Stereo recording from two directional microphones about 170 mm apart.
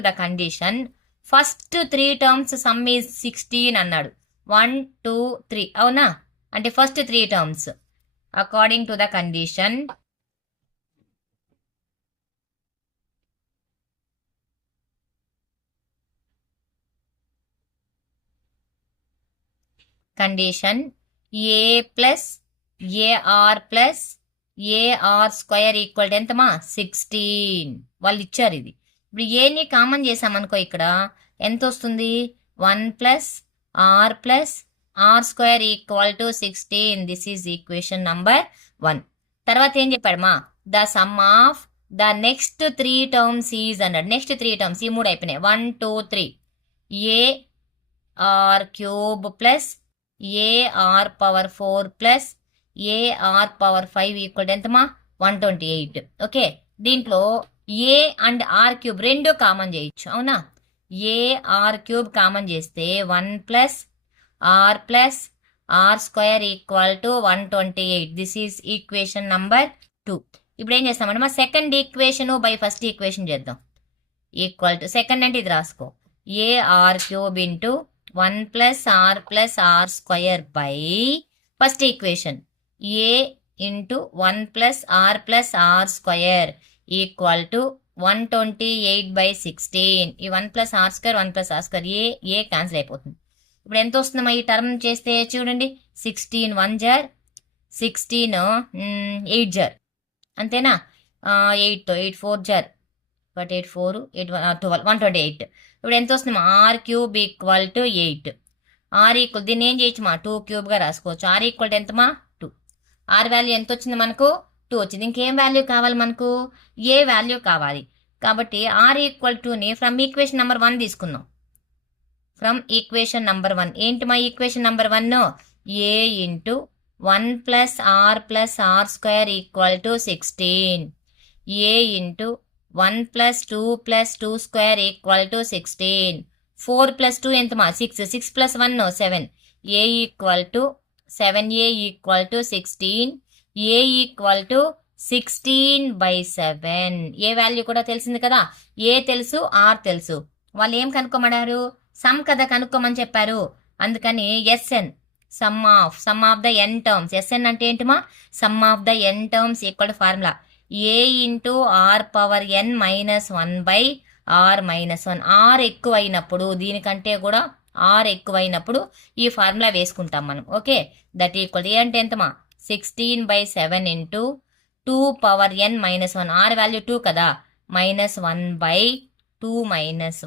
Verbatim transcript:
the condition first three terms sum is sixteen అన్నాడు. One two three అవునా, అంటే first three terms according to the condition condition A plus AR plus AR square equal to ఎంతమా sixteen. వాళ్ళు ఇచ్చారు ఇది. ఇప్పుడు ఏని common చేసామనుకో ఇక్కడ ఎంత వస్తుంది, one plus are plus are square equal to sixteen. This is equation number one. తర్వాత ఏం చెప్పాడు మా, the sum of the next three terms is అన్నాడు. నెక్స్ట్ త్రీ టర్మ్స్ ఈ మూడు అయిపోయినాయి, వన్ టూ త్రీ. ఏ R cube plus AR power four plus AR power five equal ఎంతమా one twenty eight. Okay, దీంట్లో ఏ and R cube రెండు common చేయొచ్చు అవునా. ఏ R cube common చేస్తే one plus are plus are square equal to one twenty eight. This is equation number two. ఇప్పుడు ఏం చేస్తామంటే మా second equation by first equation చేద్దాం. ఈక్వల్ టు సెకండ్ అంటే ఇది రాసుకో, ఏ R cube into one plus are plus are square by first equation A into one plus are plus are square equal to one twenty eight by sixteen. ఈ one plus are square one plus are square A A cancel అయిపోతుంది. ఇప్పుడు ఎంత వస్తుందమ్మా ఈ term చేస్తే చూడండి, sixteen one జర్ sixteen eight జర్ అంతేనా, eight eight four జర్ but eight four eight one twelve one twenty eight. ఇప్పుడు ఎంత వస్తుంది, R cube equal to eight. Are equal దీన్ని ఏం చేయొచ్చు మా టూ క్యూబ్గా రాసుకోవచ్చు. Are equal to ఎంతమా two. Are value ఎంత వచ్చింది మనకు, టూ వచ్చింది. ఇంకేం వాల్యూ కావాలి మనకు, ఏ వాల్యూ కావాలి. కాబట్టి ఆర్ ఈక్వల్ టూని ఫ్రమ్ ఈక్వేషన్ నెంబర్ వన్ తీసుకుందాం. ఫ్రమ్ ఈక్వేషన్ నెంబర్ వన్ ఏంటి మా equation number one, A into one plus are plus are square equal to sixteen. A into one plus two plus two square equal to sixteen. Four plus two ఎంతమా six, six plus one seven. A equal to seven A equal to sixteen. A equal to sixteen by seven. A value కూడా తెలిసింది కదా, ఏ తెలుసు are తెలుసు. వాళ్ళు ఏం కనుక్కోమన్నారు, some కదా కనుక్కోమని చెప్పారు. అందుకని SN some of some of the n terms. SN అంటే ఏంటిమా, some of the n terms equal to formula A into are power N minus one by are minus one. Are ఎక్కువ అయినప్పుడు దీనికంటే కూడా ఆర్ ఎక్కువైనప్పుడు ఈ ఫార్ములా వేసుకుంటాం మనం. Okay, that equal ఏ అంటే ఎంతమా sixteen by seven into two power N minus one. Are value two కదా, minus one by two minus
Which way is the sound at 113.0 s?
35° left (ahead or behind).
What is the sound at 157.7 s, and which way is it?
A woman's voice, 45° left (ahead or behind).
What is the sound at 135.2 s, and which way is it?
A woman's voice, 40° left (ahead or behind).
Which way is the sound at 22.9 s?
40° left (ahead or behind).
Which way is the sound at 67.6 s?
40° left (ahead or behind).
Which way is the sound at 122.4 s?
45° left (ahead or behind).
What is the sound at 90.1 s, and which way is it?
Speech, 40° left (ahead or behind).